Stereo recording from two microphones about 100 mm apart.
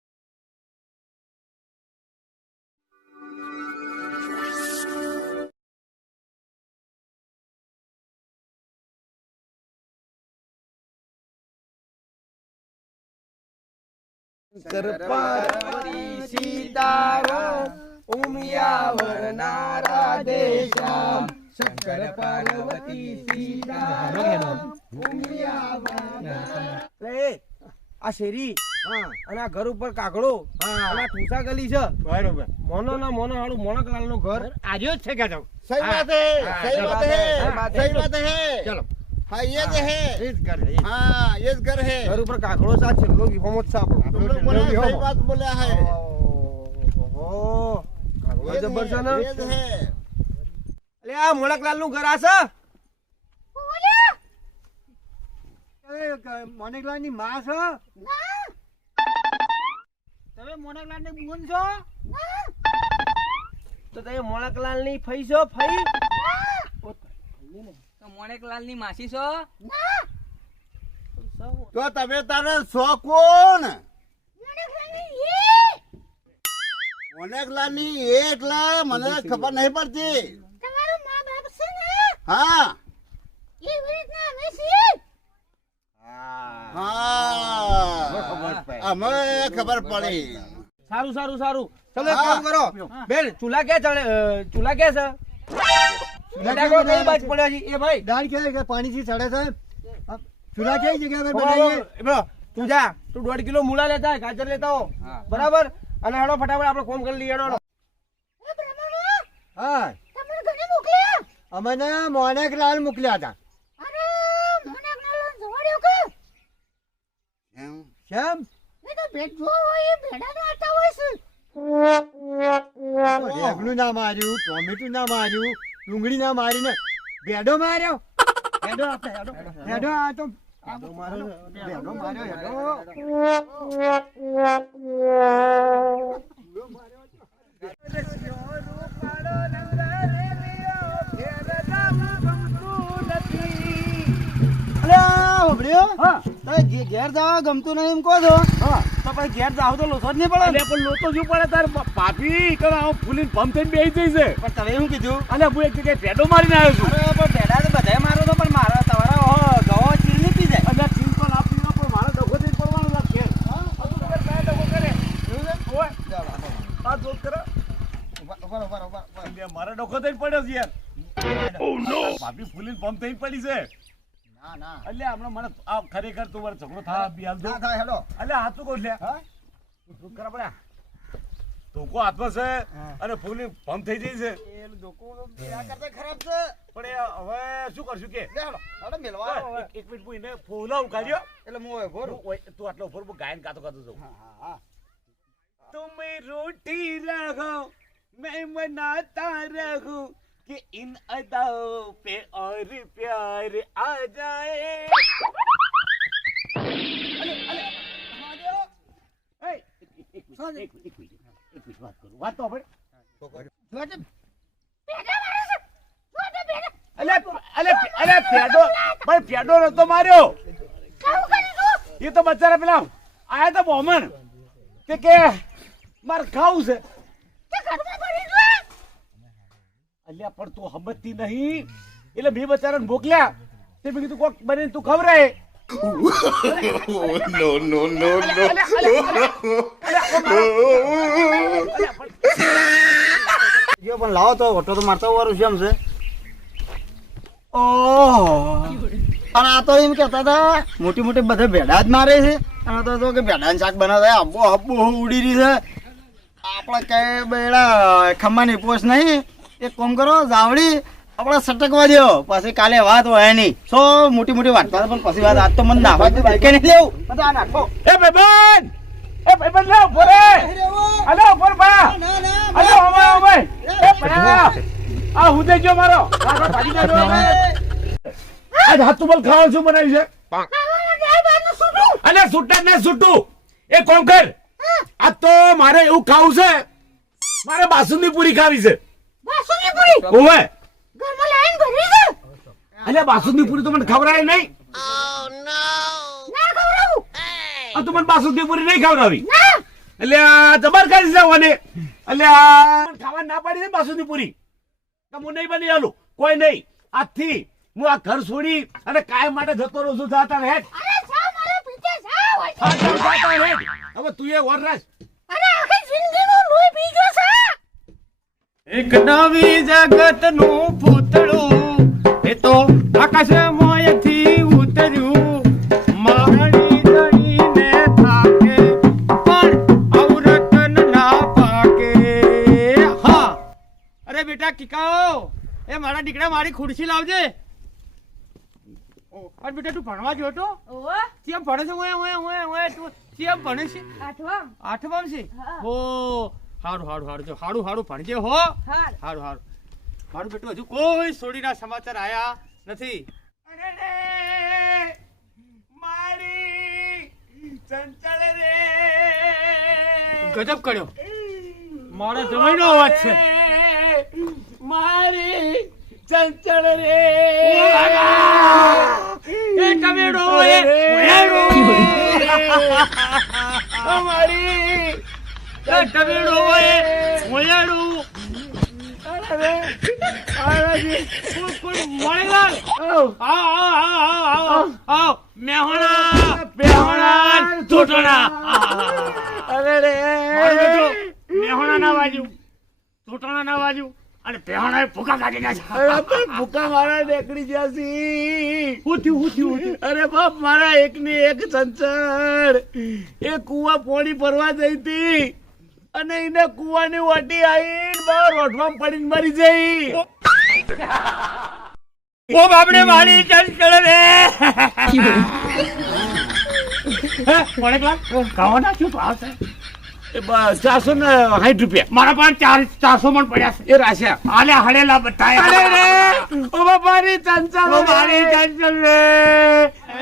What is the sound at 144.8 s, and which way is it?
Speech, 25° left (ahead or behind).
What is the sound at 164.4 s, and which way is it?
Vehicle, 10° right (ahead or behind).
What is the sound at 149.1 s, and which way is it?
Speech, 25° left (ahead or behind).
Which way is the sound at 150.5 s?
Centre (ahead or behind).